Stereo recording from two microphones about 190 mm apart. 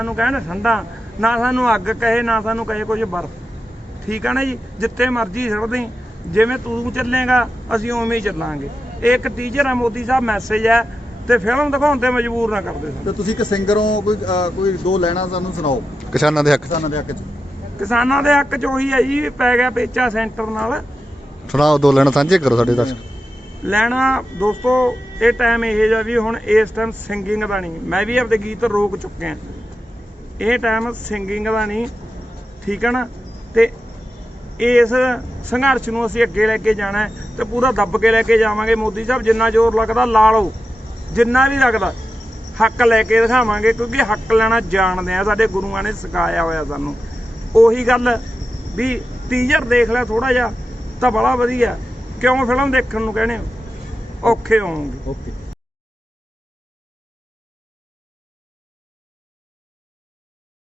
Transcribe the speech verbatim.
ਸਾਨੂੰ ਕਹਿਣ ਠੰਡਾ ਨਾ ਸਾਨੂੰ ਅੱਗ ਕਹੇ ਨਾ ਸਾਨੂੰ ਕਹੇ ਕੁਝ ਬਰਫ ਠੀਕ ਆ ਨਾ ਜੀ ਜਿੱਥੇ ਮਰਜ਼ੀ ਛੱਡਦੇ ਜਿਵੇਂ ਤੂੰ ਚੱਲੇਗਾ ਅਸੀਂ ਉਵੇਂ ਹੀ ਚੱਲਾਂਗੇ ਇਹ ਇੱਕ ਟੀਚਰ ਆ ਮੋਦੀ ਸਾਹਿਬ ਮੈਸੇਜ ਹੈ ਤੇ ਫਿਲਮ ਦਿਖਾਉਣ ਤੇ ਮਜਬੂਰ ਨਾ ਕਰਦੇ ਤੇ ਤੁਸੀਂ ਇੱਕ ਸਿੰਗਰ ਹੋ ਕੋਈ ਕੋਈ ਦੋ ਲੈਣਾ ਸਾਨੂੰ ਸੁਣਾਓ ਕਿਸਾਨਾਂ ਦੇ ਹੱਕ ਕਿਸਾਨਾਂ ਦੇ ਹੱਕ 'ਚ ਕਿਸਾਨਾਂ ਦੇ ਹੱਕ 'ਚ ਉਹੀ ਹੈ ਜੀ ਪੈ ਗਿਆ ਪੇਚਾ ਸੈਂਟਰ ਨਾਲ ਸੁਣਾਓ ਦੋ ਲੈਣਾ ਸਾਂਝੇ ਕਰੋ ਸਾਡੇ ਦਰਸ਼ਕ ਲੈਣਾ ਦੋਸਤੋ ਇਹ ਟਾਈਮ ਇਹ ਜਿਹਾ ਵੀ ਹੁਣ ਇਸ ਟਾਈਮ ਸਿੰਗਿੰਗ ਦਾ ਨਹੀਂ ਮੈਂ ਵੀ ਆਪਦੇ ਗੀਤ ਰੋਕ ਚੁੱਕਿਆ ਇਹ ਟਾਈਮ ਸਿੰਗਿੰਗ ਦਾ ਨਹੀਂ ਠੀਕ ਹੈ ਨਾ ਤੇ ਇਸ ਸੰਘਰਸ਼ ਨੂੰ ਅਸੀਂ ਅੱਗੇ ਲੈ ਕੇ ਜਾਣਾ ਤੇ ਪੂਰਾ ਦੱਬ ਕੇ ਲੈ ਕੇ ਜਾਵਾਂਗੇ ਮੋਦੀ ਸਾਹਿਬ ਜਿੰਨਾ ਜ਼ੋਰ ਲੱਗਦਾ ਲਾ ਲਓ ਜਿੰਨਾ ਵੀ ਲੱਗਦਾ ਹੱਕ ਲੈ ਕੇ ਦਿਖਾਵਾਂਗੇ ਕਿਉਂਕਿ ਹੱਕ ਲੈਣਾ ਜਾਣਦੇ ਆ ਸਾਡੇ ਗੁਰੂਆਂ ਨੇ ਸਿਖਾਇਆ ਹੋਇਆ ਸਾਨੂੰ ਉਹੀ ਗੱਲ ਵੀ ਟੀਜ਼ਰ ਦੇਖ ਲਿਆ ਥੋੜਾ ਜਿਹਾ ਤਾਂ ਬੜਾ ਵਧੀਆ ਕਿਉਂ ਫਿਲਮ ਦੇਖਣ ਨੂੰ ਕਹਿੰਦੇ ਔਖੇ ਹੋਵੋਗੇ।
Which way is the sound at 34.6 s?
Centre (ahead or behind).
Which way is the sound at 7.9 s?
15° right (ahead or behind).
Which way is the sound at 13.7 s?
25° left (ahead or behind).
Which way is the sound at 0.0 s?
5° right (ahead or behind).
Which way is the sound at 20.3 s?
Centre (ahead or behind).